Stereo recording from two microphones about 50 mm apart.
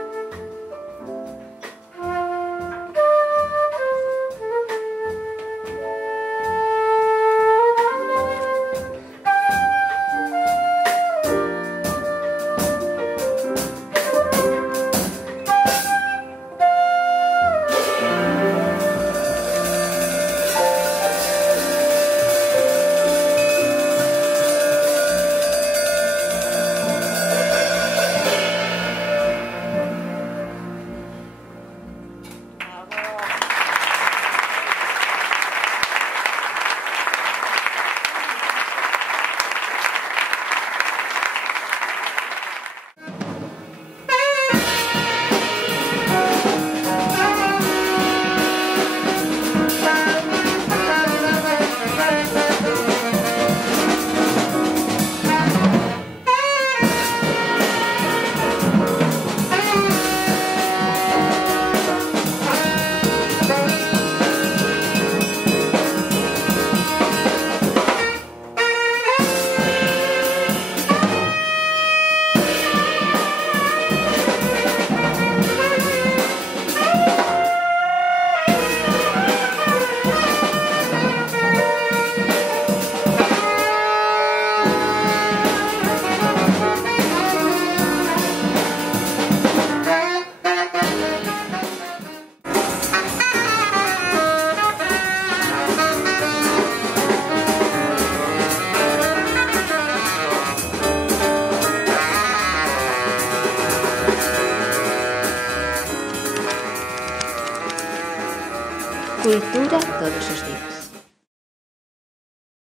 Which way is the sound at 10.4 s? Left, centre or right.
Centre.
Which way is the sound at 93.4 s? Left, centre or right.
Right.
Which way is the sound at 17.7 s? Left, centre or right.
Centre.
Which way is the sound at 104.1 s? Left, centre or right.
Right.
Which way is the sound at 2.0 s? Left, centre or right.
Centre.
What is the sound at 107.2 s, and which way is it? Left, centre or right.
Music, centre.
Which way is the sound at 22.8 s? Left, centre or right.
Centre.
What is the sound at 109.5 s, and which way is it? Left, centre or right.
Music, centre.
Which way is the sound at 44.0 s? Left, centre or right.
Centre.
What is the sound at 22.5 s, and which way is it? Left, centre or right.
Music, centre.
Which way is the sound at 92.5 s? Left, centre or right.
Right.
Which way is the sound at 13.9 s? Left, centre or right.
Right.